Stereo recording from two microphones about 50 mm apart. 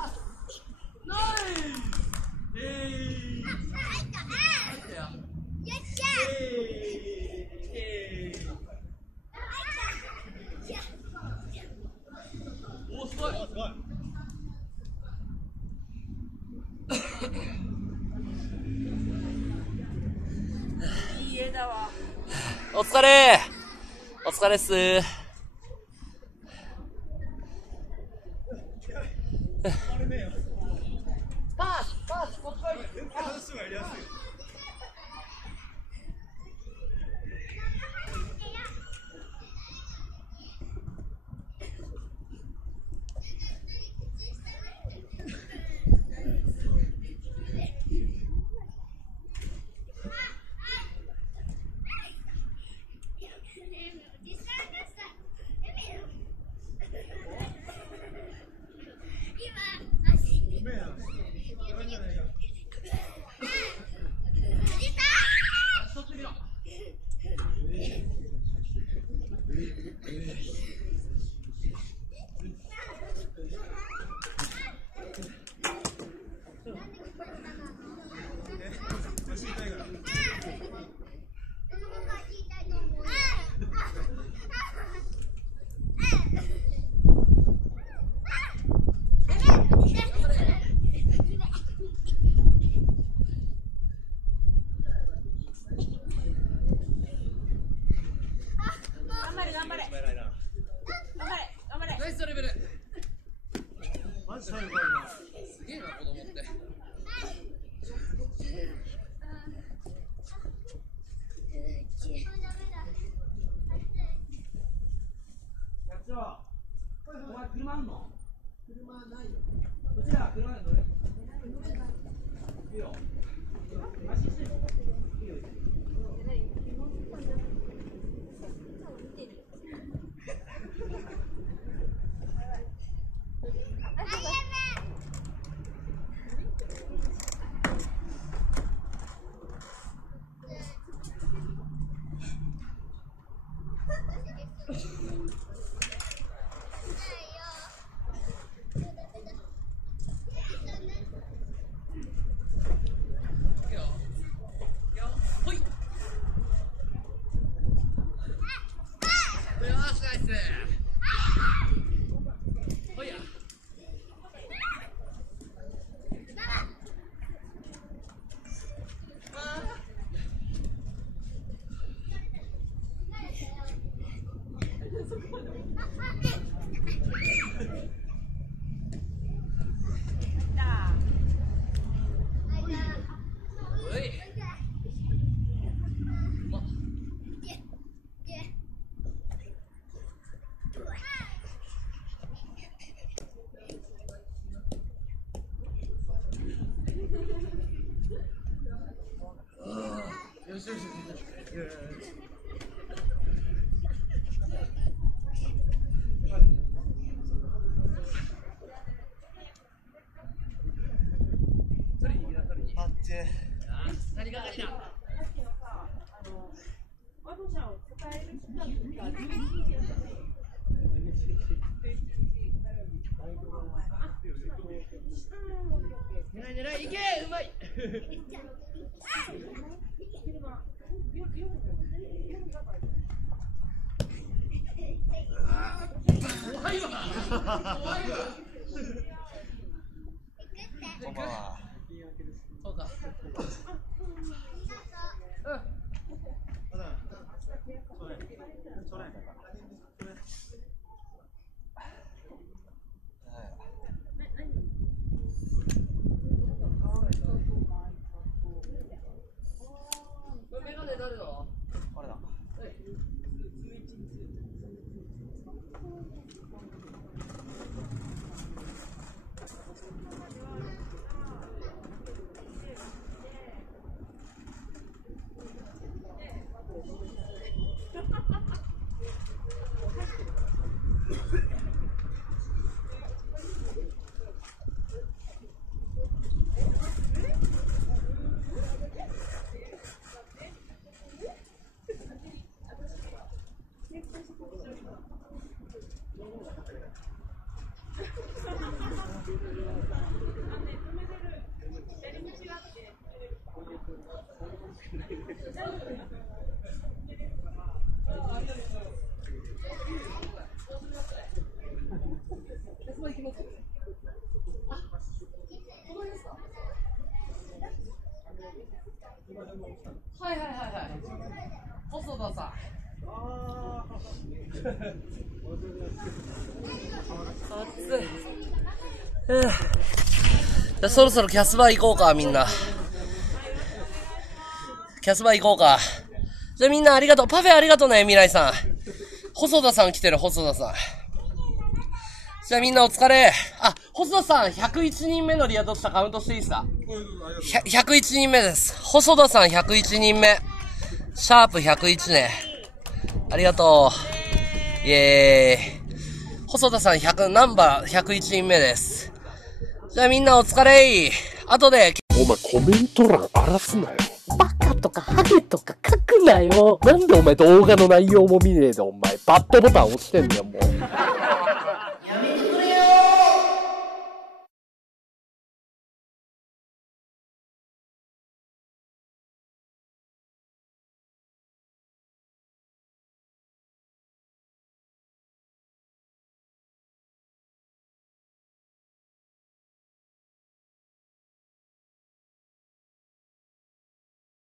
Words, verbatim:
Nein! Hey! Jetzt! Groß rein!いい絵だわ。お疲れ。お疲れっす。パスパスこっちは全然外してもやりやすい。すげえな子供って。お前車あんの？車ないよ。うちらは車で乗れ。いいよ。足してる。いいよ。よしよしよし。 取りに行きな、取りに。待って。何がかりな。ワゴ車を使える人たちがあ、狙い狙い、いけ、うまい。怖いわ。怖いわ。こんばんは。そうか。うん。それ。それ。メガネ誰だ？あれだ。はいはいはいはい。細田さん。ああ。暑い。じゃそろそろキャスバー行こうかみんな。キャスバー行こうか。じゃあみんなありがとう。パフェありがとうね未来さん。細田さん来てる細田さん。じゃあみんなお疲れ。あ、細田さんひゃくいちにんめのリアドスタカウントしていいですか？ひゃくいちにんめです。細田さんひゃくいちにんめ。シャープひゃくいちね。ありがとう。イエーイ。細田さんひゃく、ナンバーひゃくいちにんめです。じゃあみんなお疲れ。後で。お前コメント欄荒らすなよ。バカとかハゲとか書くなよ。なんでお前動画の内容も見ねえでお前バッドボタン押してんだよもう。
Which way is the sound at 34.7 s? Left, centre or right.
Left.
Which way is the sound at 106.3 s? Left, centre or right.
Centre.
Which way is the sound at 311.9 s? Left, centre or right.
Right.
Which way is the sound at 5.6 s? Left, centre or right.
Centre.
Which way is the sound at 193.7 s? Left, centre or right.
Left.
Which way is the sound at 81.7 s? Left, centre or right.
Centre.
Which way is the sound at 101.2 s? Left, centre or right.
Right.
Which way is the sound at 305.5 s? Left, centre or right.
Right.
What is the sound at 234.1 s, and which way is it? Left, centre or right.
Basketball bounce, left.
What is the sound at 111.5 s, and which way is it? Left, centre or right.
Music, centre.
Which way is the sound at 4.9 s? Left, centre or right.
Centre.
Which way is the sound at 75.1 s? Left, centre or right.
Right.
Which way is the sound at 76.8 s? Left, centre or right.
Left.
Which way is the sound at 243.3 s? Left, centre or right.
Centre.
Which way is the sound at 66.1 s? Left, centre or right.
Centre.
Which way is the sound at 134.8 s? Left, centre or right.
Left.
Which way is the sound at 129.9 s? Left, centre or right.
Left.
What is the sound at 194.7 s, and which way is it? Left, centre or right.
Finger snapping, left.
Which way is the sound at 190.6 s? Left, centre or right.
Left.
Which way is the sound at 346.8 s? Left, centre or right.
Right.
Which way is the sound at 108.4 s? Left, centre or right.
Centre.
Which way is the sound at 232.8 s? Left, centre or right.
Left.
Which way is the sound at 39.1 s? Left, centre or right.
Left.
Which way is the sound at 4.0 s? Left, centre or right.
Right.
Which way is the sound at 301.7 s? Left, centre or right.
Right.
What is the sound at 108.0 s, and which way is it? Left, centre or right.
Music, centre.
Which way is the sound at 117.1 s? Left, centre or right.
Left.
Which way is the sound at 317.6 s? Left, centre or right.
Left.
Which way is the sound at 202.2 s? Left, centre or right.
Centre.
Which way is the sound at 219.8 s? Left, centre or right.
Centre.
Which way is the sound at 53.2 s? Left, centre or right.
Left.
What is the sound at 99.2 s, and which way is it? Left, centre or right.
Chatter, right.